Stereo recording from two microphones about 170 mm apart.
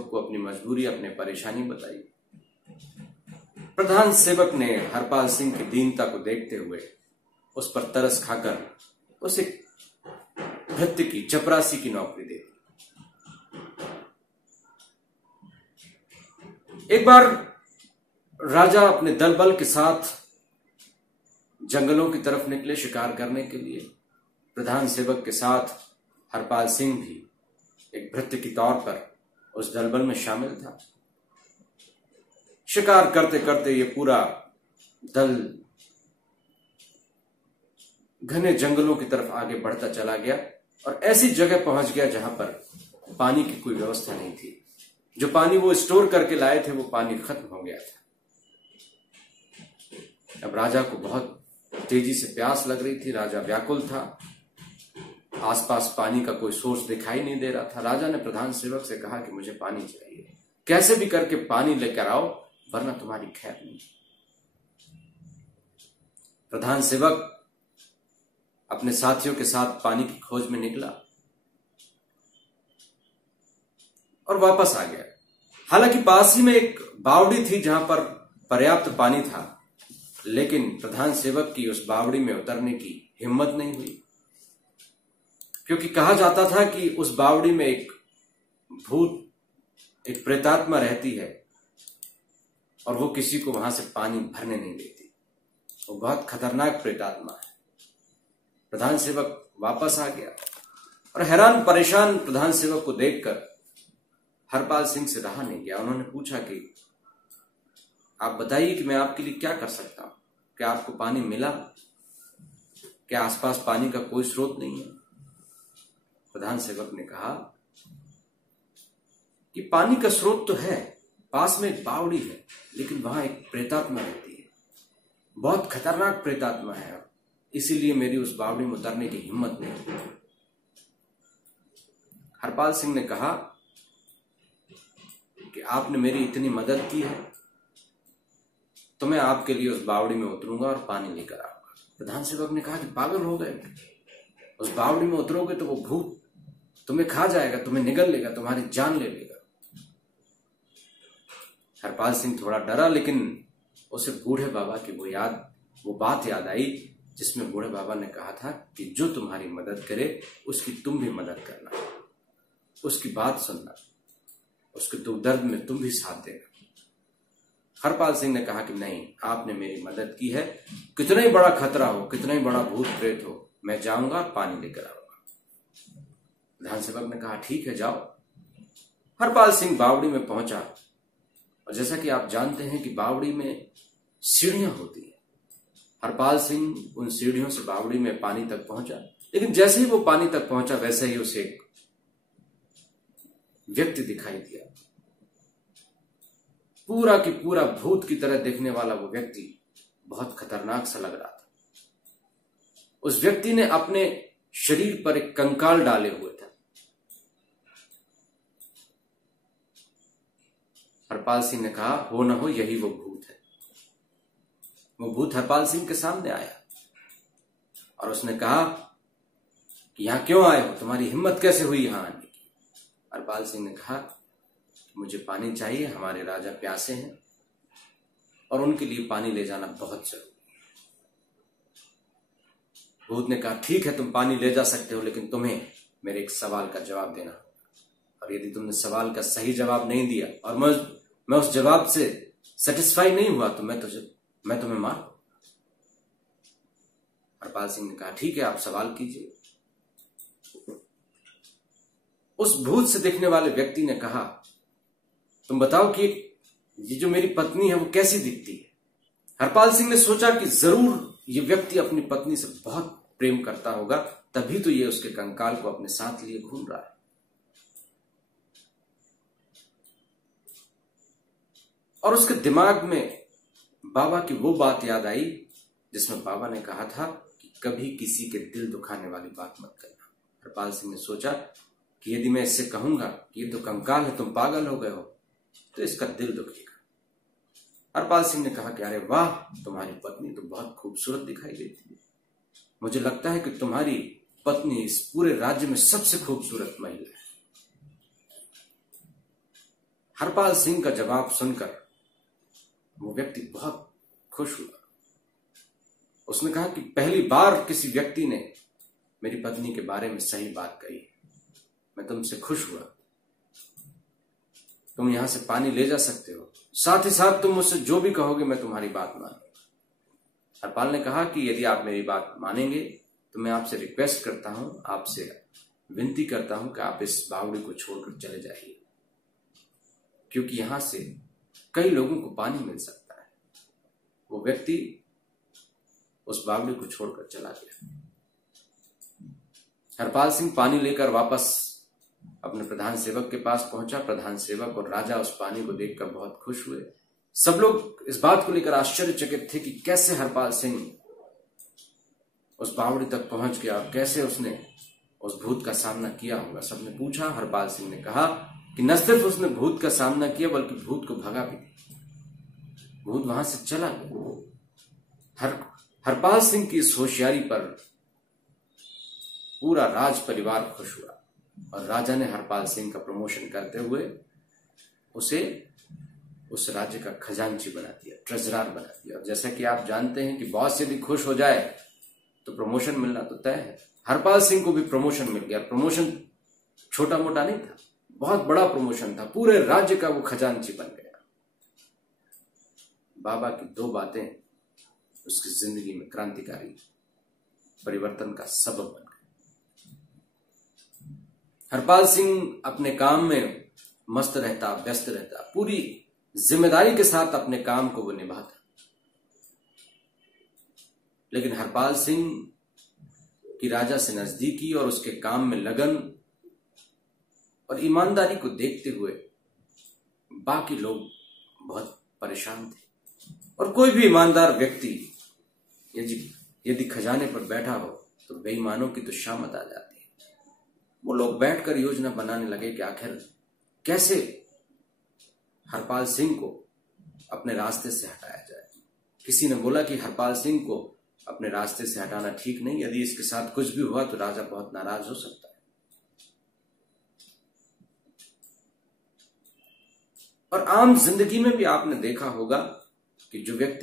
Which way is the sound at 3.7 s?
Centre (ahead or behind).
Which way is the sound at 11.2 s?
Centre (ahead or behind).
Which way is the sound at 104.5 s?
Centre (ahead or behind).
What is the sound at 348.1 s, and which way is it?
Speech, 5° left (ahead or behind).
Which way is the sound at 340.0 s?
Centre (ahead or behind).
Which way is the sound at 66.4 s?
Centre (ahead or behind).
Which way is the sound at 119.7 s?
Centre (ahead or behind).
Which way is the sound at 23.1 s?
Centre (ahead or behind).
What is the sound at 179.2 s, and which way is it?
Speech, centre (ahead or behind).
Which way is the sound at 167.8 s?
Centre (ahead or behind).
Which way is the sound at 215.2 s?
Centre (ahead or behind).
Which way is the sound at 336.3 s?
Centre (ahead or behind).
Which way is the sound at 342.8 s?
Centre (ahead or behind).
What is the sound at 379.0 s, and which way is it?
Speech, centre (ahead or behind).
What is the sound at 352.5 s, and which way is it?
Speech, centre (ahead or behind).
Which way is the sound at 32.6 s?
Centre (ahead or behind).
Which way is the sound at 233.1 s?
Centre (ahead or behind).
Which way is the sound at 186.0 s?
Centre (ahead or behind).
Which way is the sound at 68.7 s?
Centre (ahead or behind).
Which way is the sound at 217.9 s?
Centre (ahead or behind).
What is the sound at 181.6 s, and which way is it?
Speech, centre (ahead or behind).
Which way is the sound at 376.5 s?
Centre (ahead or behind).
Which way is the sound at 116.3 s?
Centre (ahead or behind).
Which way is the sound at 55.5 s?
Centre (ahead or behind).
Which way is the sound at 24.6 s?
Centre (ahead or behind).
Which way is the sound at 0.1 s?
Centre (ahead or behind).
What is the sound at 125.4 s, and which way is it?
Speech, centre (ahead or behind).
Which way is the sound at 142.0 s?
Centre (ahead or behind).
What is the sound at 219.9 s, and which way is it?
Speech, centre (ahead or behind).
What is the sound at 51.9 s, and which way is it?
Speech, centre (ahead or behind).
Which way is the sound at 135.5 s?
Centre (ahead or behind).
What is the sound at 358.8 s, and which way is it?
Speech, centre (ahead or behind).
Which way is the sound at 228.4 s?
Centre (ahead or behind).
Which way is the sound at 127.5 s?
Centre (ahead or behind).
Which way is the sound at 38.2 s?
Centre (ahead or behind).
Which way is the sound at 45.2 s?
Centre (ahead or behind).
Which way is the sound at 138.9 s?
Centre (ahead or behind).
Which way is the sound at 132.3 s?
Centre (ahead or behind).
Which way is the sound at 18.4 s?
Centre (ahead or behind).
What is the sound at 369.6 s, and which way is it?
Speech, centre (ahead or behind).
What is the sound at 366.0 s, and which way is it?
Speech, centre (ahead or behind).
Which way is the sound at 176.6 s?
Centre (ahead or behind).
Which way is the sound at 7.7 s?
Centre (ahead or behind).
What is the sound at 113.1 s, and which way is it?
Speech, centre (ahead or behind).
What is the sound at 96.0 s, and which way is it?
Speech, centre (ahead or behind).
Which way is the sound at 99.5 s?
Centre (ahead or behind).